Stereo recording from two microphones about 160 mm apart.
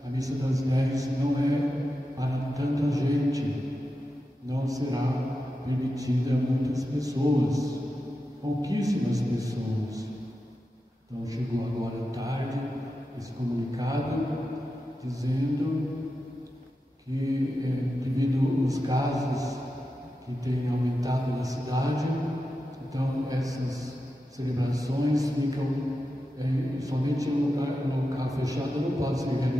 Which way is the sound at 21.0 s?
20° right (ahead or behind).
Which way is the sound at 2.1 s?
20° right (ahead or behind).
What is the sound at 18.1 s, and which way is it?
A man's voice, 20° right (ahead or behind).